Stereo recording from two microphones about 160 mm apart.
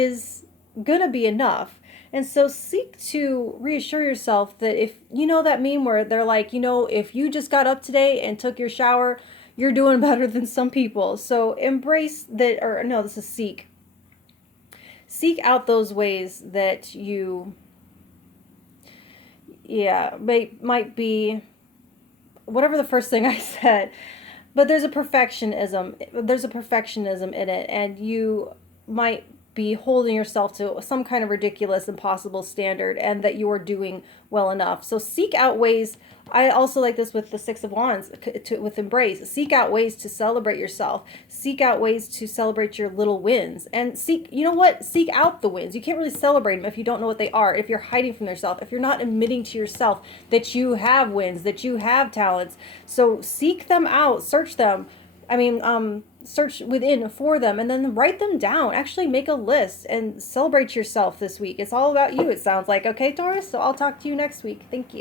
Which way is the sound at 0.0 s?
35° left (ahead or behind).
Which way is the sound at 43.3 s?
35° left (ahead or behind).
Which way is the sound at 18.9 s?
35° left (ahead or behind).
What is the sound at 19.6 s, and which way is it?
A woman's voice, 35° left (ahead or behind).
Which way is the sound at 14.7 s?
35° left (ahead or behind).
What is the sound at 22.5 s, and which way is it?
Speech, 35° left (ahead or behind).